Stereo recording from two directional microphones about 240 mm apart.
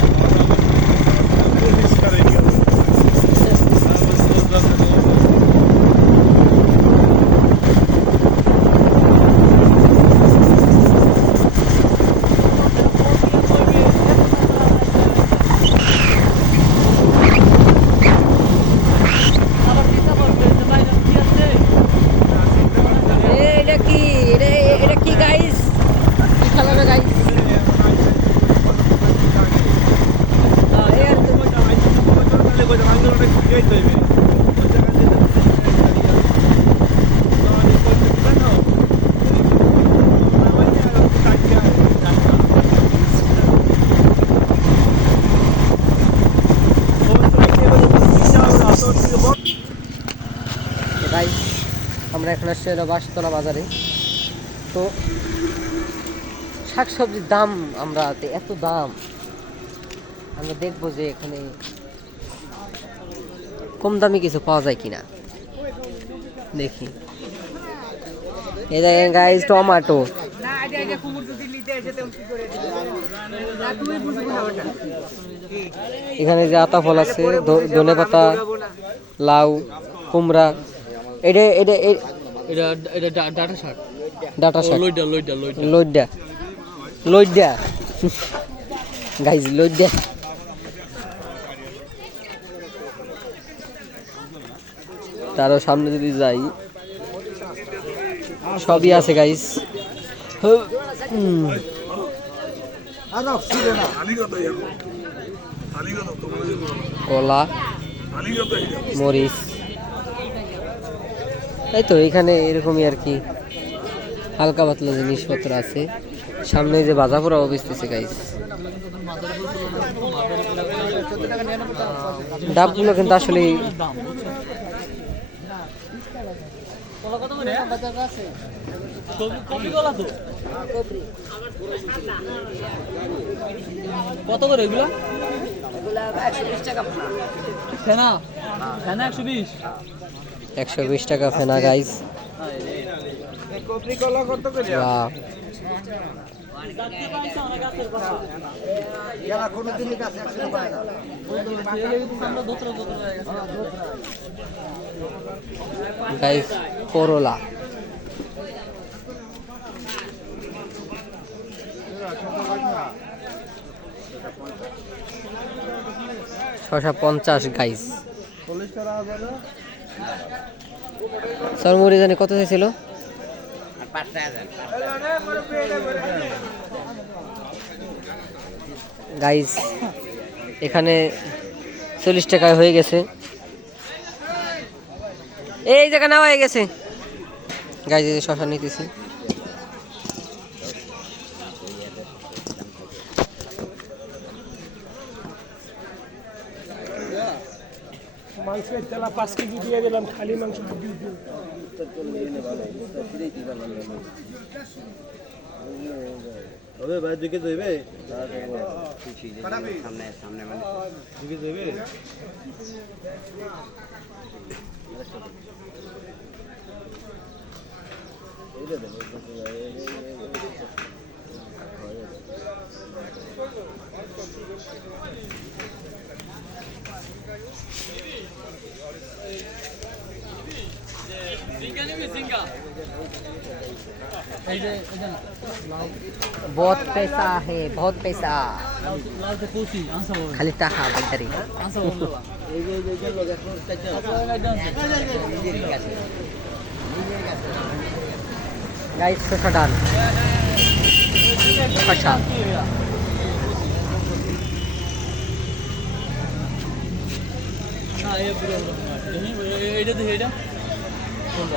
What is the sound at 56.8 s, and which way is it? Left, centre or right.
Speech, centre.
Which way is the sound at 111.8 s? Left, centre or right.
Centre.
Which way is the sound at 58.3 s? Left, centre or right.
Centre.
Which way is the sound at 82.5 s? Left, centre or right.
Right.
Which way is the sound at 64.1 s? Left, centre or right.
Left.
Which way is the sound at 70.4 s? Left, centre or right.
Centre.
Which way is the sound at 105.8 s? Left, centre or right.
Centre.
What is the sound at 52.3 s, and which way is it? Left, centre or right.
Speech, centre.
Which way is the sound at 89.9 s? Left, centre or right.
Right.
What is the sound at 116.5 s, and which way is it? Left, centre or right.
A man's voice, centre.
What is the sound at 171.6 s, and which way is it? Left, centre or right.
Speech, left.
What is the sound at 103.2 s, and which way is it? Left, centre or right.
Speech, centre.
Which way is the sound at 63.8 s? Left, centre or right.
Centre.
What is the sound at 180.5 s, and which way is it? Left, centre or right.
A man's voice, centre.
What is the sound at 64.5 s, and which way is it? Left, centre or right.
Speech, centre.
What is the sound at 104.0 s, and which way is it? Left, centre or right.
A man's voice, centre.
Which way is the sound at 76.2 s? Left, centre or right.
Centre.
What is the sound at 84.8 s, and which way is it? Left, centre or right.
A man's voice, right.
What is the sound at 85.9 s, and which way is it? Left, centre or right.
A man's voice, centre.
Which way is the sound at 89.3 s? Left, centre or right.
Centre.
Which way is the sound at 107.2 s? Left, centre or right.
Centre.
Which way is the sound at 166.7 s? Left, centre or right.
Centre.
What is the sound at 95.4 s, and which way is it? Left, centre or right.
Speech, centre.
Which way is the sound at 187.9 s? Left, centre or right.
Centre.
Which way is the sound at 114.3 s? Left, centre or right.
Left.